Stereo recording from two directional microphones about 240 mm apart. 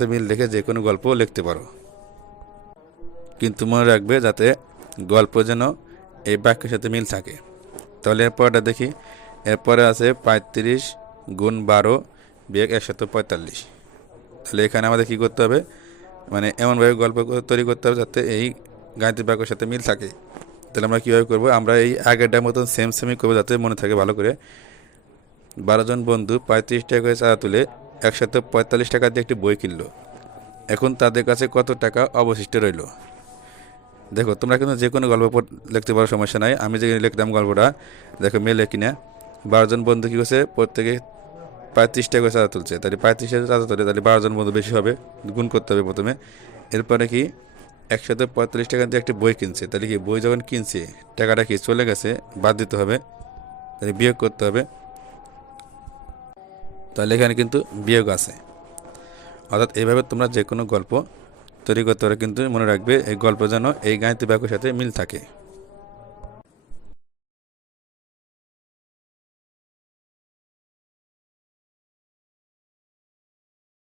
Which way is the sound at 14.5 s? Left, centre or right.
Right.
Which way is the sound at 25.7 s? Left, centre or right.
Right.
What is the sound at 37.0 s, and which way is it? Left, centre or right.
Speech, right.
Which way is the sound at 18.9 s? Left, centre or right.
Right.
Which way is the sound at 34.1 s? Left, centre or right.
Right.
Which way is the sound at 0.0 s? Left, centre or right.
Right.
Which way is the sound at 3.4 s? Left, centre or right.
Right.